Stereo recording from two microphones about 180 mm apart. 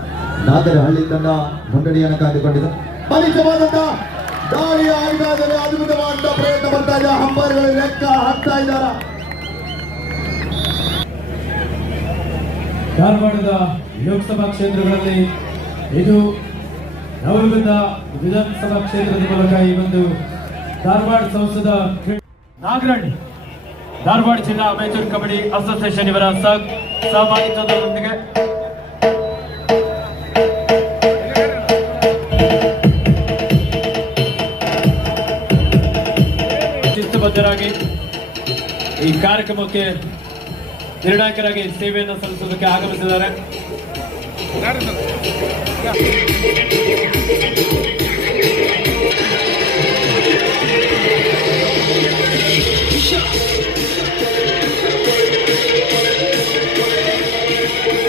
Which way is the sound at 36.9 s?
65° right (ahead or behind).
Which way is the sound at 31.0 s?
Centre (ahead or behind).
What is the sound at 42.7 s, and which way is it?
Speech, 70° right (ahead or behind).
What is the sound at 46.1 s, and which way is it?
Music, 50° right (ahead or behind).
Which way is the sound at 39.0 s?
70° right (ahead or behind).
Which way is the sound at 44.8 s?
70° right (ahead or behind).